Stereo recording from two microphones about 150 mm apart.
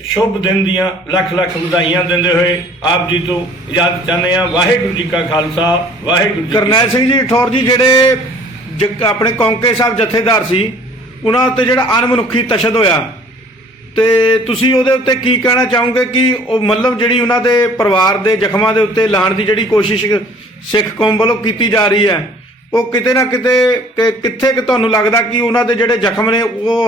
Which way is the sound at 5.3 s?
30° left (ahead or behind).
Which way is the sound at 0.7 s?
30° left (ahead or behind).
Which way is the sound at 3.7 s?
30° left (ahead or behind).